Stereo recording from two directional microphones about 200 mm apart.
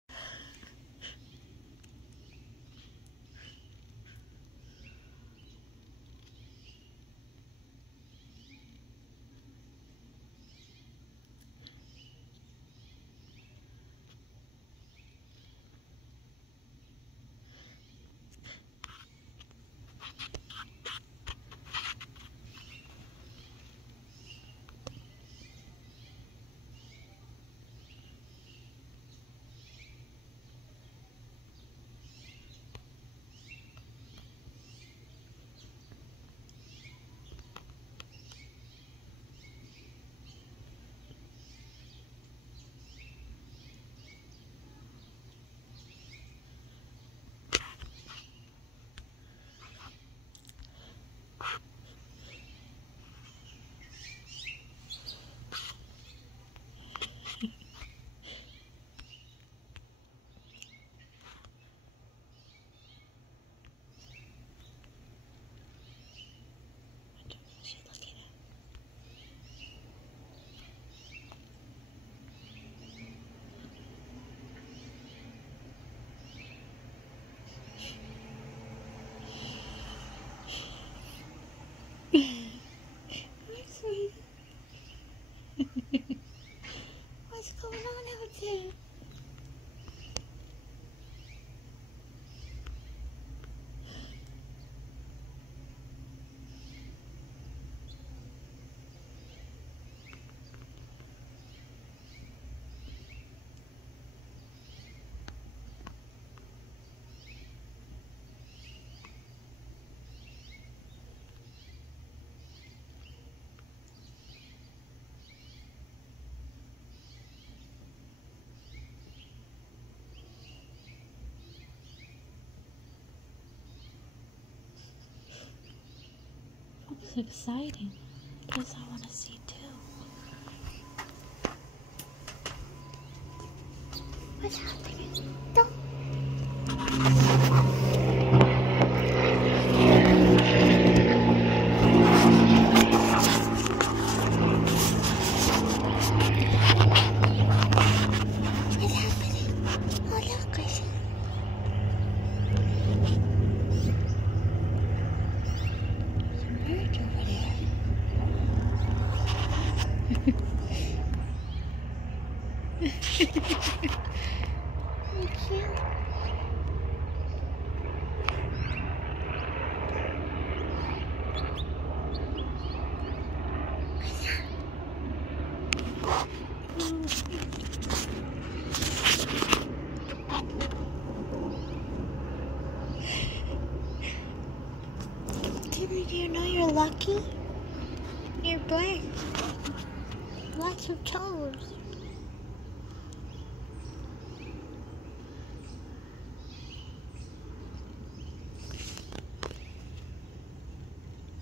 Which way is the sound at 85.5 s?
30° left (ahead or behind).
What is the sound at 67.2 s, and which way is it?
Whispering, 30° left (ahead or behind).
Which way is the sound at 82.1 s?
35° left (ahead or behind).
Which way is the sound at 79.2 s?
30° left (ahead or behind).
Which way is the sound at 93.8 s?
30° left (ahead or behind).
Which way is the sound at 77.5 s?
30° left (ahead or behind).